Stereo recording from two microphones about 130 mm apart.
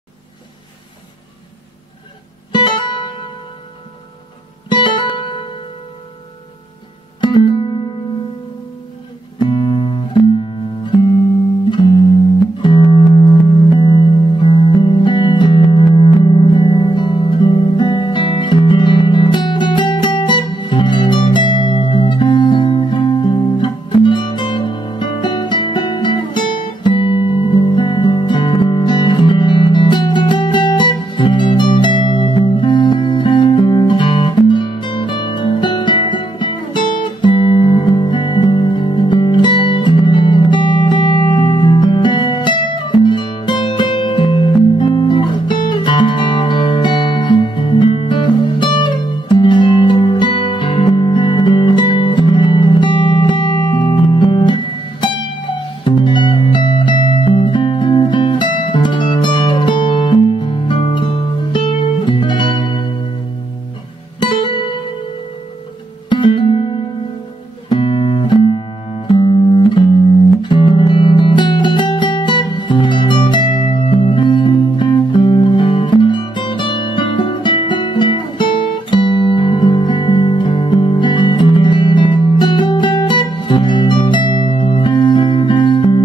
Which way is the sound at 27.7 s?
35° left (ahead or behind).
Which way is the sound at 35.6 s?
35° left (ahead or behind).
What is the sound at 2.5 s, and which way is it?
Music, 35° left (ahead or behind).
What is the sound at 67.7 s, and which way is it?
Music, 40° left (ahead or behind).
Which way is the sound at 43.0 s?
35° left (ahead or behind).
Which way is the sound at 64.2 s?
40° left (ahead or behind).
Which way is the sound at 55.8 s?
40° left (ahead or behind).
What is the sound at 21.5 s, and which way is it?
Music, 35° left (ahead or behind).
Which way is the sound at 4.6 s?
35° left (ahead or behind).